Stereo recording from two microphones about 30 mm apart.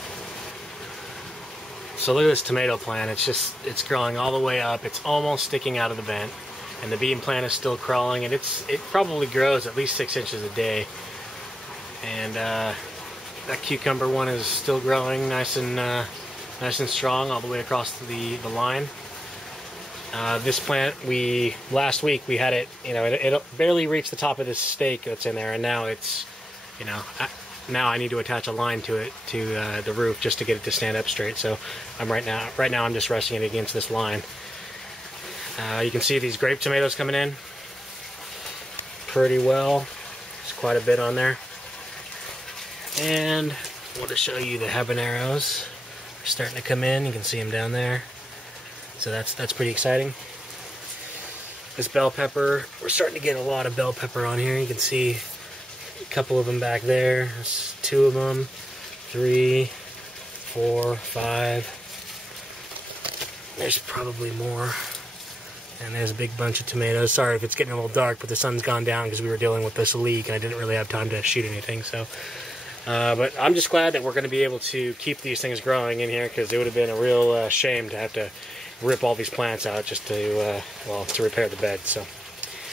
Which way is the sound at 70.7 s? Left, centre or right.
Right.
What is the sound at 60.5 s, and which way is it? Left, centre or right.
Speech, centre.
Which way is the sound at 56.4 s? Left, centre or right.
Centre.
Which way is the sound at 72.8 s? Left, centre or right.
Centre.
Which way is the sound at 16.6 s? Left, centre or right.
Centre.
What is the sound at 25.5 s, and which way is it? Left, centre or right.
Speech, centre.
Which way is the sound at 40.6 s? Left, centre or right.
Centre.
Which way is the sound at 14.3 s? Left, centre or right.
Centre.